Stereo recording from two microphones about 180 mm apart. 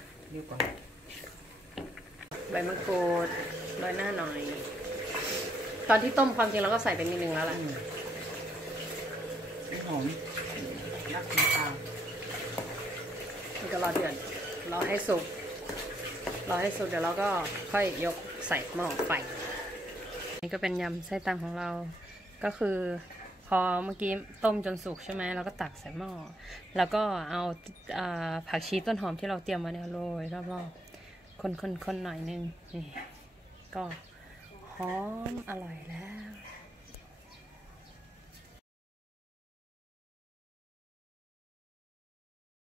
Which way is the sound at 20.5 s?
Centre (ahead or behind).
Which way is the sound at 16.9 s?
10° right (ahead or behind).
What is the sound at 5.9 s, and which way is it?
Speech, 10° right (ahead or behind).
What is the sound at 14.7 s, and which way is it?
Speech, 10° right (ahead or behind).